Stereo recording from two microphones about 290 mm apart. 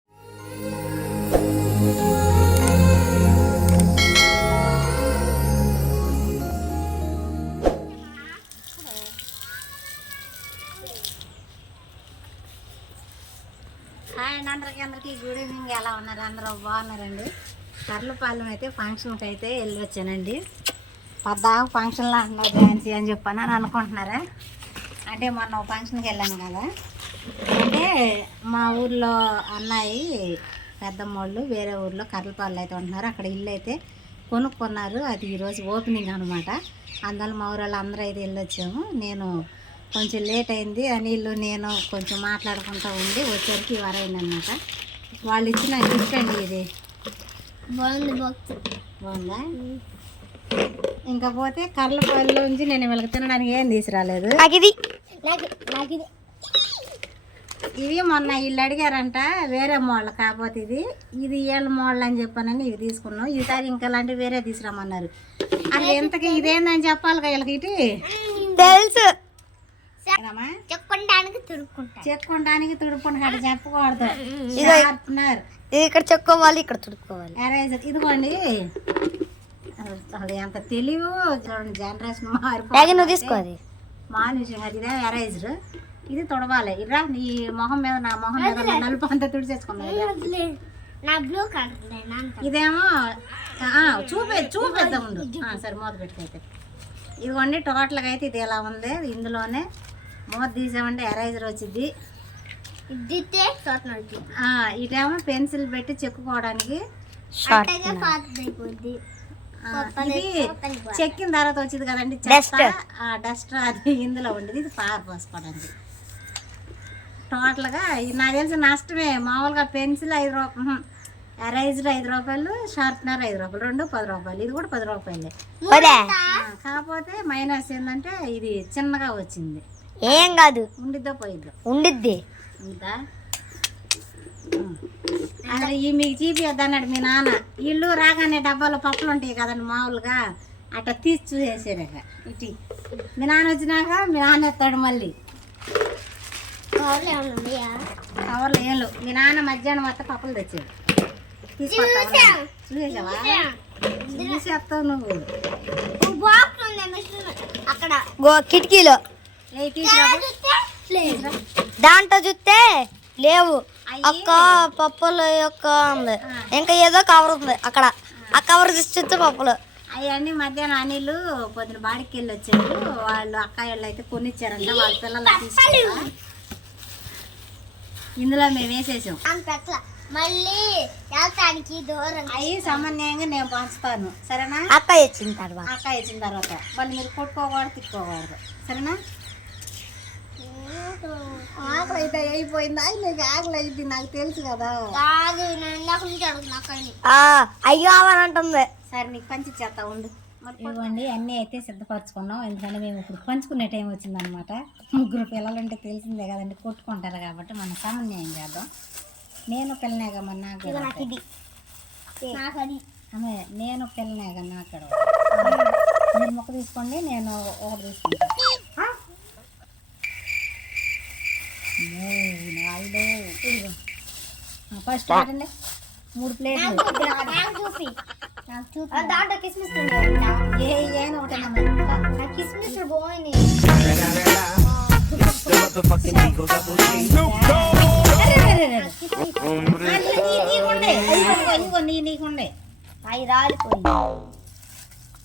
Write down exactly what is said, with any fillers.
Hi అండి, అందరికీ అందరికీ గుడ్ ఈవినింగ్. ఎలా ఉన్నారు? అందరూ బాగున్నారండి. కర్లపాలెం అయితే ఫంక్షన్కి అయితే వెళ్ళి వచ్చానండి. పద్దాకు ఫంక్షన్లో అన్నా ఝాన్సీ అని చెప్పాను అని అనుకుంటున్నారా? అంటే మొన్న ఫంక్షన్కి వెళ్ళాను కదా, అంటే మా ఊర్లో అన్నయ్య పెద్దమ్మోళ్ళు వేరే ఊర్లో కర్లపాలెం అయితే ఉంటున్నారు. అక్కడ ఇల్లు అయితే కొనుక్కున్నారు. అది ఈరోజు ఓపెనింగ్ అనమాట. అందువల్ల మా ఊరు వాళ్ళు అందరూ అయితే వెళ్ళి వచ్చాము. నేను కొంచెం లేట్ అయింది. అనిల్ నేను కొంచెం మాట్లాడుకుంటూ ఉండి వచ్చేసరికి వరైంది అనమాట. వాళ్ళు ఇచ్చిన గిఫ్ట్ అండి ఇది. బాగుంది, బాక్స్ బాగుందా? ఇంకా పోతే కర్లపాలెంలో నుంచి నేను వీళ్ళకి తినడానికి ఏం తీసుకురాలేదు. ఇవి మొన్న వీళ్ళు అడిగారంట వేరే మోడల్, కాకపోతే ఇది ఇది ఏళ్ళ మోడల్ అని చెప్పానని ఇవి తీసుకున్నాం. ఈసారి ఇంకా అలాంటివి వేరే తీసుకురామన్నారు. అది ఎంతకి ఇదేందని చెప్పాలి వీళ్ళకి ఇటు తెలుసు. చెక్కొనడానికి చెక్కొనడానికి తుడుపుకుంటాడు చెప్పకూడదు. ఇక్కడ చెక్కోవాలి, ఇక్కడ తుడుకోవాలి. ఇదిగోండి, ఎంత తెలివి చూడండి. జనరేషన్ మారిపోయి తీసుకోవాలి. మానుషం అది ఇదే ఎరైజర్. ఇది తుడవాలి. ఇరా నీ మొహం మీద నా మొహం మీద నలుపు అంతా తుడిచేసుకున్నాను. ఇదేమో చూపే చూపేద్దాం ఉండు. సరే మూత పెట్టుకైతే. ఇదిగోండి టోటల్గా అయితే ఇది ఎలా ఉంది. ఇందులోనే మూత తీసామంటే ఎరైజర్ వచ్చింది. ఇటేమో పెన్సిల్ పెట్టి చెక్కుకోవడానికి. ఇది చెక్కిన తర్వాత వచ్చింది కదండి డస్ట్, అది ఇందులో ఉండేది. ఇది పార పోసుకోవడానికి. టోటల్గా నాకు తెలిసి నష్టమే. మామూలుగా పెన్సిల్ ఐదు రూపాయలు, ఎరైజర్ ఐదు రూపాయలు, షార్ప్నర్ ఐదు రూపాయలు, రెండు పది రూపాయలు. ఇది కూడా పది రూపాయలే. కాకపోతే మైనస్ ఏంటంటే ఇది చిన్నగా వచ్చింది. ఏం కాదు, ఉండిద్దా పోయిద్దా? ఉండిద్ది. ఉందా? అసలు ఈ మీకు చూపియద్దు అన్నాడు మీ నాన్న. వీళ్ళు రాగానే డబ్బాలో పప్పులు ఉంటాయి కదండి మామూలుగా, అట్లా తీసి చూసేసారక. ఇటు మీ నాన్న వచ్చినాక మీ నాన్న ఎత్తాడు మళ్ళీ. కవర్లో ఏం లేవు. మీ నాన్న మధ్యాహ్నం మొత్తం పప్పులు తెచ్చాడు. తీసుకొస్తావా? చూసేసావా? చూసేస్తావు నువ్వు. అక్కడ కిటికీలో దాంట్లో చూస్తే లేవు. అక్క పప్పులు యొక్క ఉంది, ఇంకా ఏదో కవర్ ఉంది అక్కడ. ఆ కవర్ చూస్తే పప్పులు అవన్నీ. మధ్యాహ్నం అనిలు పొద్దున బాడికి వెళ్ళి వచ్చారు. వాళ్ళు అక్కాయిళ్ళు అయితే కొనిచ్చారంట వాళ్ళ పిల్లలు తీసుకురా. ఇందులో మేము వేసేసాం. అవి సమన్వయంగా నేను పంచుతాను, సరేనా? అక్క ఇచ్చిన తర్వాత అక్క ఇచ్చిన తర్వాత మళ్ళీ మీరు కొట్టుకోకూడదు, తిట్టుకోకూడదు, సరేనా? ఆకలి అయితే అయిపోయిందా? నీకు ఆకలి అయింది నాకు తెలుసు కదా. అయ్యో అవ్వాలంటుంది. సరే నీకు పంచి చేస్తా ఉండు. ఇవ్వండి అన్నీ అయితే సిద్ధపరచుకున్నాం. ఎందుకంటే మేము ఇప్పుడు పంచుకునే టైం వచ్చిందనమాట. ముగ్గురు పిల్లలంటే తెలిసిందే కదండి, కొట్టుకుంటారు కాబట్టి మనం సమన్వయం చేద్దాం. నేను పిల్లనేగా మరి నాకు అమ్మే నేను పిల్లనేగా నాకు మీరు మొక్క తీసుకోండి, నేను ఒకటి తీసుకుంటాను. ఫస్ట్ పెట్టండి మూడు ప్లేట్లు. కిస్మిస్ బాగుంది. నీకుండే అవి రాలిపోయి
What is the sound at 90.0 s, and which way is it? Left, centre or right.
A woman's voice, centre.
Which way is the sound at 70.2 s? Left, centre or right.
Centre.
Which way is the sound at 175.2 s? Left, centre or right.
Right.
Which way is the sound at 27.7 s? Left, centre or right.
Centre.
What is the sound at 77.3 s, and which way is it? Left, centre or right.
Speech, left.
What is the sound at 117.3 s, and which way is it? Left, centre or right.
A woman's voice, centre.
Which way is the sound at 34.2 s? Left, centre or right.
Centre.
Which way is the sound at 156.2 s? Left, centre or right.
Centre.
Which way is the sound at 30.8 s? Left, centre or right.
Centre.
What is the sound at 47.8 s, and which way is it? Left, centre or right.
A woman's voice, centre.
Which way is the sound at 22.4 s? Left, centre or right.
Centre.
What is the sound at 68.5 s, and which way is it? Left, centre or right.
Speech, centre.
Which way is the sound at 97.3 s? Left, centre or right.
Centre.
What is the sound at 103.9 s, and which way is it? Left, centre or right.
A woman's voice, centre.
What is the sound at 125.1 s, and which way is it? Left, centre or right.
A woman's voice, centre.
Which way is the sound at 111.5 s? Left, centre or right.
Centre.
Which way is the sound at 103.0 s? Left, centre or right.
Centre.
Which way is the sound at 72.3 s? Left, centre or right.
Left.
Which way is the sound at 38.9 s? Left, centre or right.
Centre.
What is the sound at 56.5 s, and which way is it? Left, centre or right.
Rodents, right.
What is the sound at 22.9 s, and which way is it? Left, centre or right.
Speech, centre.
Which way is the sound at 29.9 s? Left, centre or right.
Right.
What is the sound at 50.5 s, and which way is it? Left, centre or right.
Speech, centre.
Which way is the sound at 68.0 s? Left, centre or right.
Right.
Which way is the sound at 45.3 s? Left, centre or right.
Centre.